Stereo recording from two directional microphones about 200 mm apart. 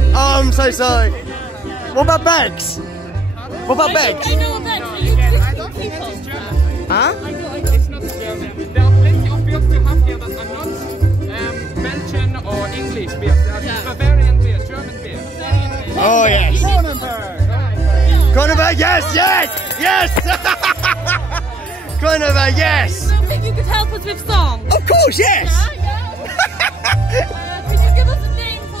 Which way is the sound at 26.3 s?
10° left (ahead or behind).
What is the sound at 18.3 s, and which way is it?
Music, 10° left (ahead or behind).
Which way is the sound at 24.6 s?
55° left (ahead or behind).